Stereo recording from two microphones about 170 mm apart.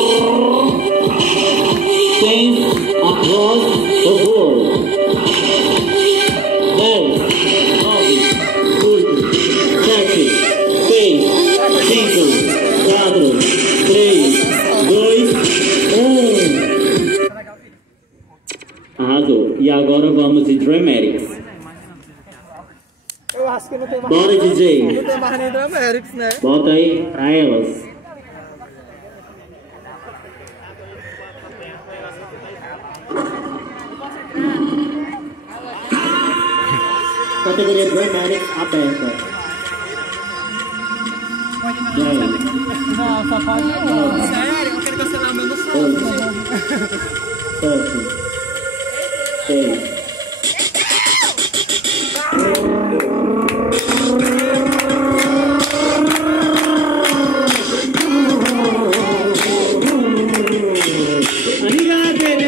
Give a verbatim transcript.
Saints across the board. Health, hobby, food, sexy, space, cinco, quatro, três, dois, um. Arrasou. E agora vamos de Dramatics. Eu acho que não tem mais. Bora, D J. Não tem mais nem Dramatics, né? Bota aí pra elas. Categoria Dramatics aberta. Não, só faz. Sério? Eu quero cancelar o meu no som. Sete. Seis.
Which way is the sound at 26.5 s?
60° right (ahead or behind).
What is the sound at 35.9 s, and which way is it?
Music, 25° right (ahead or behind).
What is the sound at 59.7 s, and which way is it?
Music, 40° right (ahead or behind).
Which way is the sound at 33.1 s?
25° right (ahead or behind).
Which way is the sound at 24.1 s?
60° right (ahead or behind).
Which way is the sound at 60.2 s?
50° right (ahead or behind).